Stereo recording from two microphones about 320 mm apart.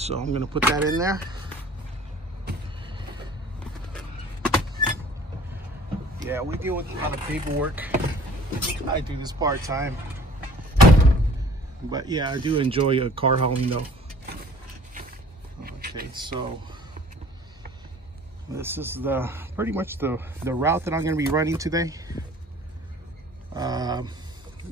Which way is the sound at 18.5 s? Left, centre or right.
Centre.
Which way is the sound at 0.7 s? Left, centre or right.
Centre.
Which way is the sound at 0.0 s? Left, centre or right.
Centre.